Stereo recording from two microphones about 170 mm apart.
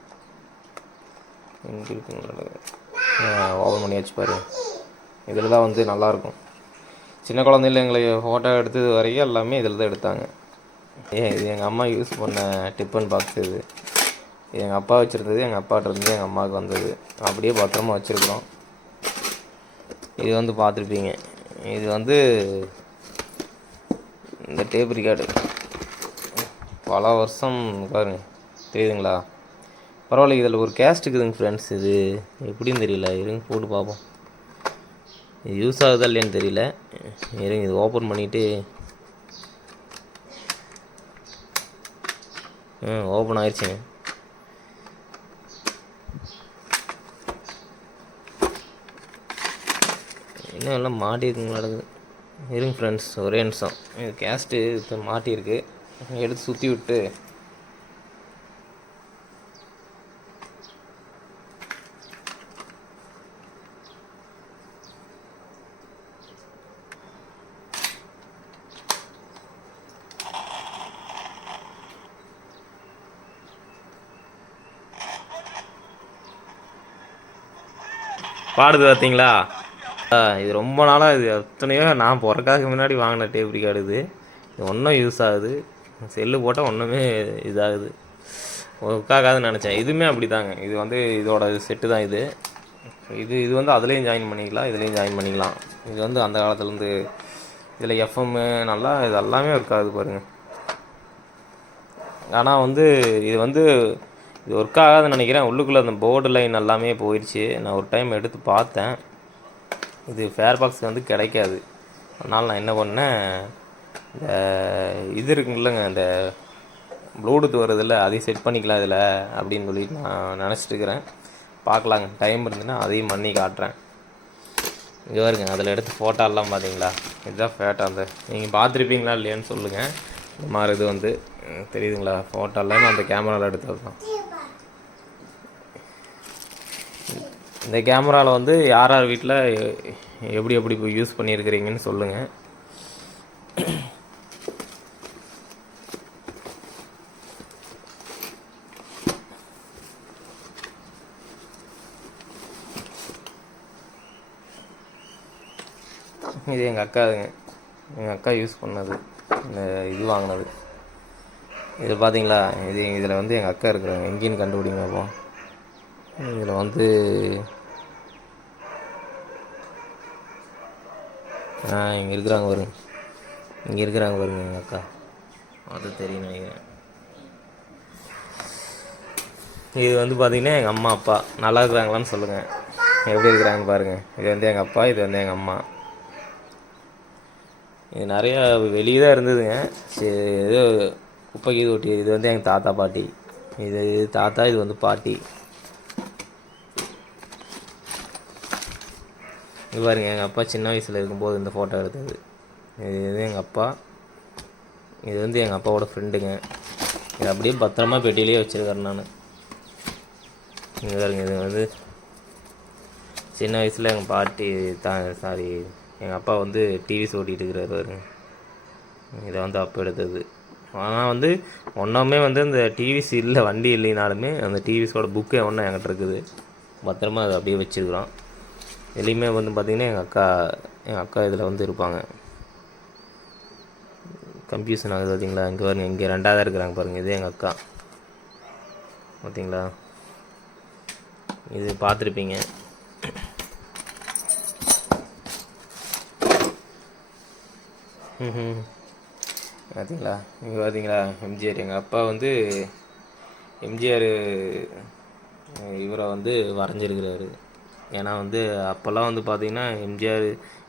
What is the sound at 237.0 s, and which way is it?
Speech, 15° left (ahead or behind).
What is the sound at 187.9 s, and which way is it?
Speech, 30° left (ahead or behind).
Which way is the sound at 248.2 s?
10° left (ahead or behind).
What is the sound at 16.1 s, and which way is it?
Speech, 15° left (ahead or behind).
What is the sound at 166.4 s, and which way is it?
Speech, 20° left (ahead or behind).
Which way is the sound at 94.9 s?
10° left (ahead or behind).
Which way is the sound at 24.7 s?
10° left (ahead or behind).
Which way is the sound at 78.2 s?
5° right (ahead or behind).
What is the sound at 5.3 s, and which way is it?
Speech, 10° left (ahead or behind).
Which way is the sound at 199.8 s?
15° left (ahead or behind).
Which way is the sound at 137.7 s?
15° left (ahead or behind).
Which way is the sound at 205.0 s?
20° left (ahead or behind).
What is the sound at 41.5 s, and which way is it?
Typewriter, 5° right (ahead or behind).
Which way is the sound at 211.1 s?
10° left (ahead or behind).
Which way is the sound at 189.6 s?
20° left (ahead or behind).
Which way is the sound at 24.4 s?
5° left (ahead or behind).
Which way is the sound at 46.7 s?
10° right (ahead or behind).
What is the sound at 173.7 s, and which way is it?
Speech, 20° left (ahead or behind).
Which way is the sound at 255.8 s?
25° left (ahead or behind).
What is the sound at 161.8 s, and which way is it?
Speech, 15° left (ahead or behind).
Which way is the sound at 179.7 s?
15° left (ahead or behind).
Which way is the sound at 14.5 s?
15° left (ahead or behind).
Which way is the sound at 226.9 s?
30° left (ahead or behind).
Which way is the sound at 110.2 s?
15° left (ahead or behind).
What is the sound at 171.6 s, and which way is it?
Speech, 20° left (ahead or behind).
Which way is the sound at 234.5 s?
15° left (ahead or behind).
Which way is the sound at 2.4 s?
10° left (ahead or behind).